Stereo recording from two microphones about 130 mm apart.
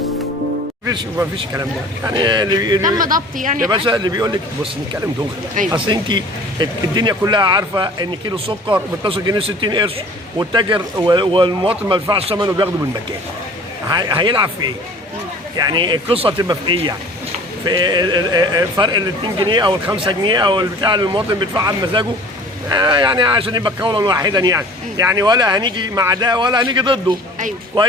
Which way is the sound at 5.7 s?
35° right (ahead or behind).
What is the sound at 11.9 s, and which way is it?
Speech, 30° right (ahead or behind).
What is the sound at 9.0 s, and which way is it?
Speech, 35° right (ahead or behind).